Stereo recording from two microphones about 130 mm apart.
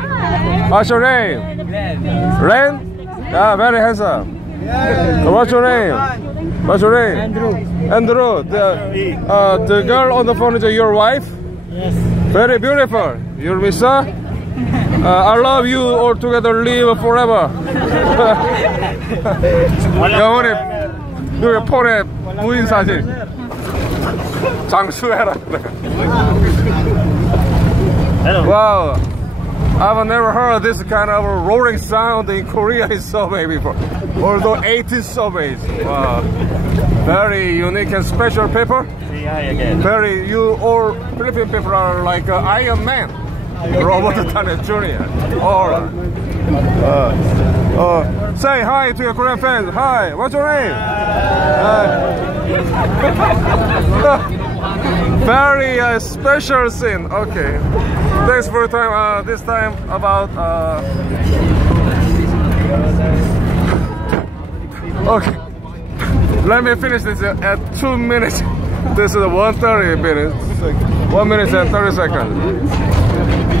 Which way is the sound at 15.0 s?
10° left (ahead or behind).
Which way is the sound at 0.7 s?
5° left (ahead or behind).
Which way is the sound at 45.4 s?
5° right (ahead or behind).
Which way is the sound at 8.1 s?
30° left (ahead or behind).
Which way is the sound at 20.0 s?
Centre (ahead or behind).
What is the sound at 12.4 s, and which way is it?
Speech, 20° left (ahead or behind).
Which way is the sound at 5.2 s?
10° left (ahead or behind).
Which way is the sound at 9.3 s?
15° left (ahead or behind).